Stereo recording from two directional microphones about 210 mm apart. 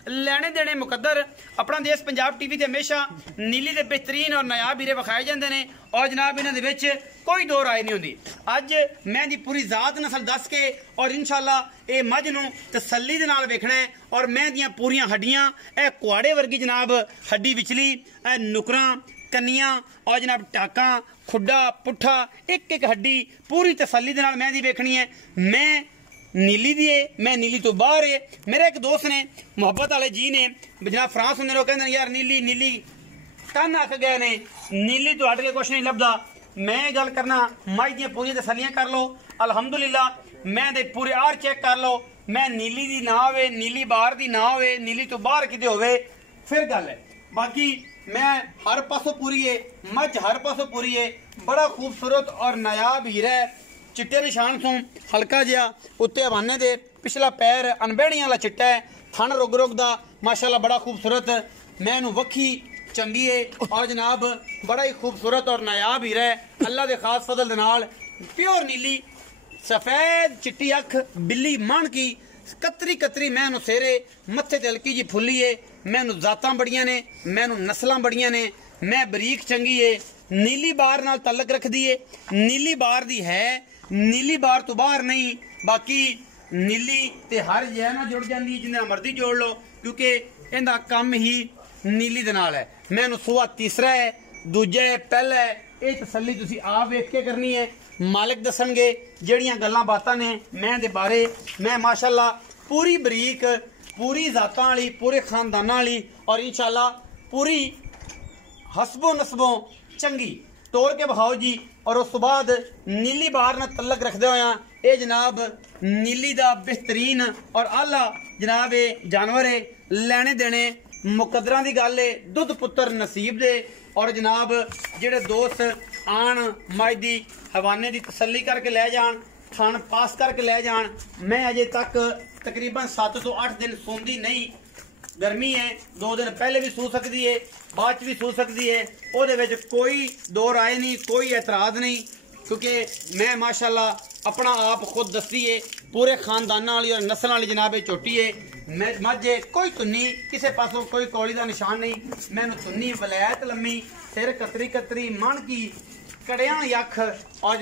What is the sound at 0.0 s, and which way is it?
Speech, 5° right (ahead or behind).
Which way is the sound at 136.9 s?
25° right (ahead or behind).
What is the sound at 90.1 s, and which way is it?
A man's voice, 50° left (ahead or behind).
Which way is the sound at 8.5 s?
30° right (ahead or behind).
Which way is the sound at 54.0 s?
35° left (ahead or behind).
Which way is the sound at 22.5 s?
55° right (ahead or behind).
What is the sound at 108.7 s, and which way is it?
A man's voice, 30° left (ahead or behind).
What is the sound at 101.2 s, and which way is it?
Speech, centre (ahead or behind).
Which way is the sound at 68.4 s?
30° left (ahead or behind).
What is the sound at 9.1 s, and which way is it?
A man's voice, 50° right (ahead or behind).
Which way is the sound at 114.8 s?
40° left (ahead or behind).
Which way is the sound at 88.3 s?
45° left (ahead or behind).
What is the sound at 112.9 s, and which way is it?
A man's voice, 15° left (ahead or behind).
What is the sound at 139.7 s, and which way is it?
Speech, 50° right (ahead or behind).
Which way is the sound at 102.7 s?
50° left (ahead or behind).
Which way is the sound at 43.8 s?
35° right (ahead or behind).